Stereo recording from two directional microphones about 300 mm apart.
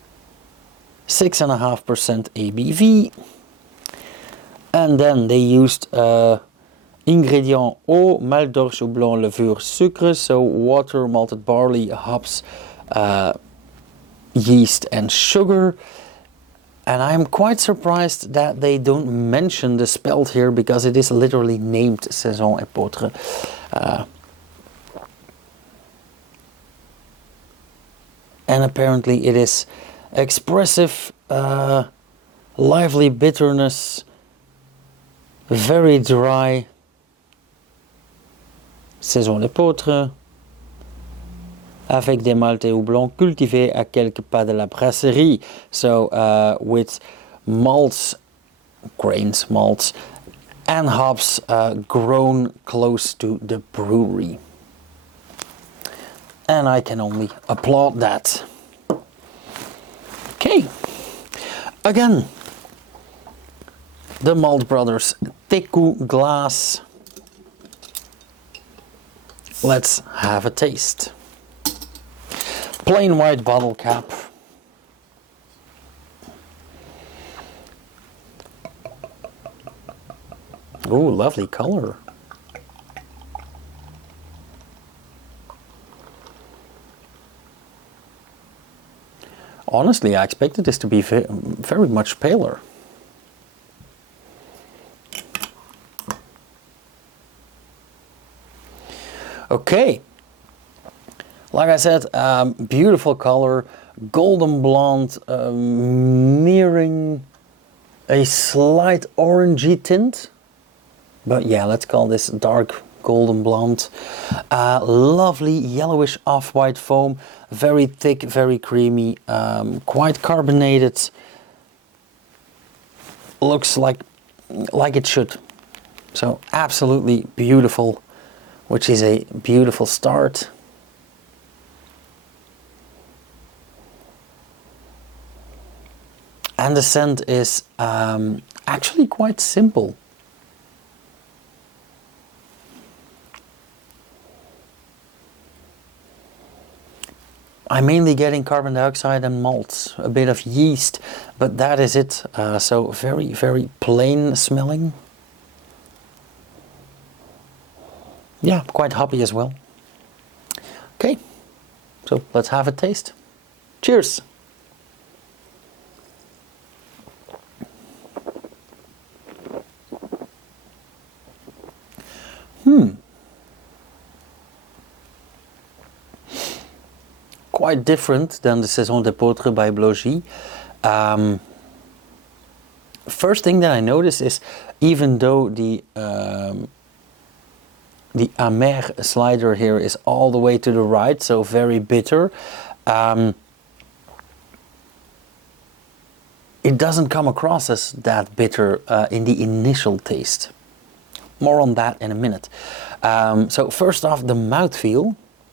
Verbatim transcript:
six and a half percent A B V. And then they used uh, ingredient eau, malt d'orge, blanc, levure, sucre, so water, malted barley, hops, uh, yeast and sugar. And I'm quite surprised that they don't mention the spelt here, because it is literally named Saison Épeautre. Uh, and apparently it is expressive, uh, lively bitterness, very dry. Saison Épeautre, avec des maltais et houblons cultivés à quelques pas de la brasserie. So uh, with malts, grains, malts, and hops uh, grown close to the brewery. And I can only applaud that. Okay, again, the Malt Brothers Teku glass. Let's have a taste. Plain white bottle cap. Oh, lovely color. Honestly, I expected this to be ve very much paler. Okay, like I said, um, beautiful color, golden blonde, um, mirroring a slight orangey tint. But yeah, let's call this dark golden blonde. Uh, lovely yellowish off-white foam, very thick, very creamy, um, quite carbonated. Looks like, like it should. So absolutely beautiful, which is a beautiful start. And the scent is um, actually quite simple. I'm mainly getting carbon dioxide and malts, a bit of yeast, but that is it. Uh, so very, very plain smelling. Yeah, quite hoppy as well. Okay, so let's have a taste. Cheers! Hmm. Quite different than the Saison d'Épeautre by Blogy. Um, first thing that I noticed is, even though the um, the Amer slider here is all the way to the right, so very bitter, um, it doesn't come across as that bitter uh, in the initial taste. More on that in a minute. Um, so first off, the mouthfeel.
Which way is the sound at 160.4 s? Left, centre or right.
Centre.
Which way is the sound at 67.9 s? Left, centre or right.
Centre.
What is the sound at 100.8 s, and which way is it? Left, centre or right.
Speech, centre.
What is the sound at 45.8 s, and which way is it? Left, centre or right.
Speech, centre.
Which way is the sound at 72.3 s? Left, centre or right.
Centre.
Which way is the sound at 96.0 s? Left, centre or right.
Centre.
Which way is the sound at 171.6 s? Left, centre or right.
Centre.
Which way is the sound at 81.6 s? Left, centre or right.
Centre.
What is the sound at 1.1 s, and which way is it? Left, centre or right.
Speech, centre.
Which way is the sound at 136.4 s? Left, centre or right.
Centre.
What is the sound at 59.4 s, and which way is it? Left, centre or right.
Walk, centre.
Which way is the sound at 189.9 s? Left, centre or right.
Right.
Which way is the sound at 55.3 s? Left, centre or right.
Centre.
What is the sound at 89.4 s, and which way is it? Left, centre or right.
Speech, centre.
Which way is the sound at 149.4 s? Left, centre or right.
Right.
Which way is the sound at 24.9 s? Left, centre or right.
Centre.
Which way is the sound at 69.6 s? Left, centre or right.
Centre.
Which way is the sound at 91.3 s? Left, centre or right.
Centre.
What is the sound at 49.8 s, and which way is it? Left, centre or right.
Speech, centre.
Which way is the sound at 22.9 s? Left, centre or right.
Centre.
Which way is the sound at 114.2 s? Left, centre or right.
Centre.